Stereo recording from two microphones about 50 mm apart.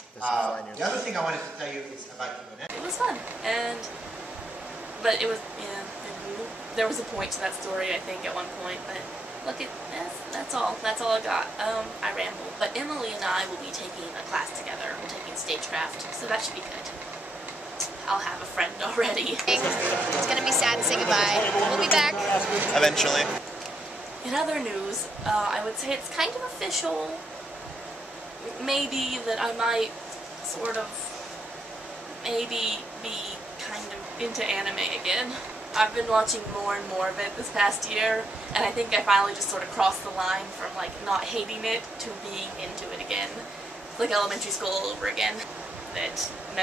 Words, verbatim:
Uh, the other thing I wanted to tell you is about Q and A. It was fun, and but it was yeah. There was a point to that story, I think, at one point. But look, it that's that's all. That's all I got. Um, I rambled. But Emily and I will be taking a class together. We're taking stagecraft, so that should be good. I'll have a friend already. It's gonna be sad to say goodbye. We'll be back eventually. In other news, uh, I would say it's kind of official. Maybe that I might sort of, maybe be kind of into anime again. I've been watching more and more of it this past year, and I think I finally just sort of crossed the line from like not hating it to being into it again. It's like elementary school all over again. That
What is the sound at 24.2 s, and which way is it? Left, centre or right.
Speech, centre.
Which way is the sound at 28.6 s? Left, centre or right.
Centre.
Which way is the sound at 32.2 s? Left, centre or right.
Centre.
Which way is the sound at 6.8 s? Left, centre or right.
Centre.